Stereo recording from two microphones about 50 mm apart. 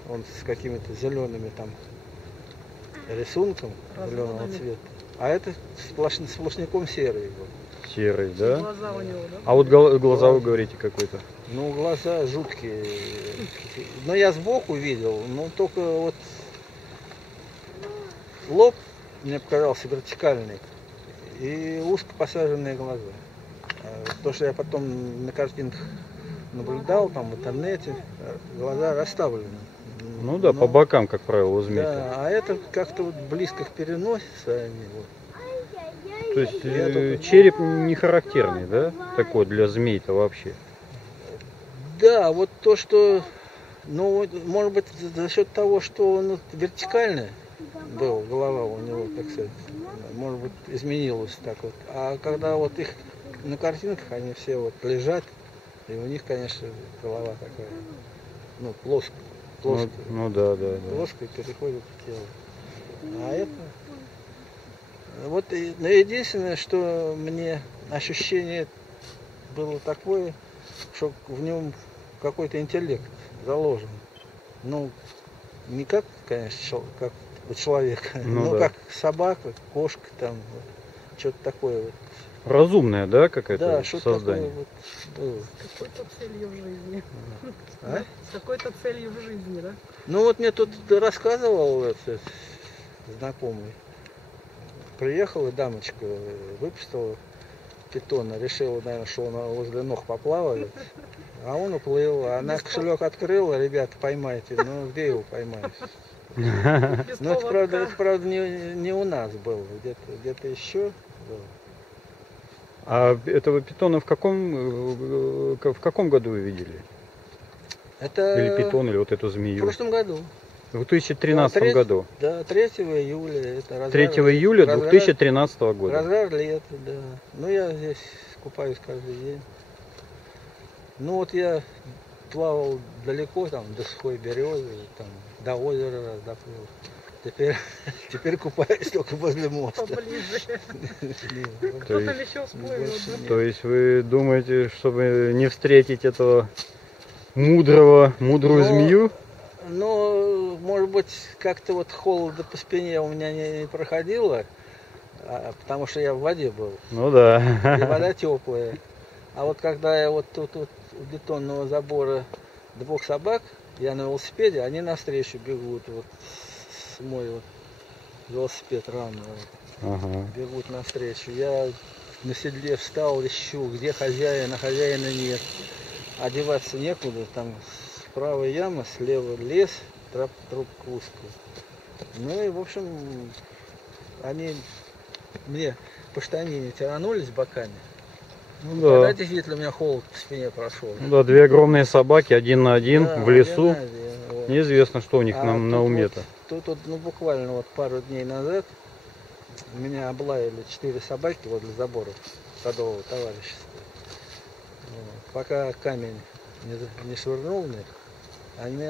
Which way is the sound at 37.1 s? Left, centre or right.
Centre.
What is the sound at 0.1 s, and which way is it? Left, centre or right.
Speech, centre.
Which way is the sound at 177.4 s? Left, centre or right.
Centre.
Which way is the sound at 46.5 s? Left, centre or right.
Centre.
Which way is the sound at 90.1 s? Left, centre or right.
Centre.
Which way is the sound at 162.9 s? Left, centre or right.
Centre.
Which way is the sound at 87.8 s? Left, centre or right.
Centre.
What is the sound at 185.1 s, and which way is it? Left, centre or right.
Bee, centre.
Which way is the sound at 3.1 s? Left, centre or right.
Centre.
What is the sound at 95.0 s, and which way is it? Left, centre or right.
Speech, centre.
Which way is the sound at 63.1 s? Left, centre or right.
Centre.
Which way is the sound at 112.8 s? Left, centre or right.
Centre.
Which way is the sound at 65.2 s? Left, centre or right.
Centre.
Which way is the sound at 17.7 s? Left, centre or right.
Centre.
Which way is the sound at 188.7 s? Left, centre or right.
Centre.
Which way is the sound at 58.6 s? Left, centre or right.
Centre.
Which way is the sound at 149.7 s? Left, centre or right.
Centre.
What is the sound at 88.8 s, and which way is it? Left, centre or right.
Speech, right.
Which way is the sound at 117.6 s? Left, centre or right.
Centre.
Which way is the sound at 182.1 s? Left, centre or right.
Centre.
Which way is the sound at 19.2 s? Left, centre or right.
Centre.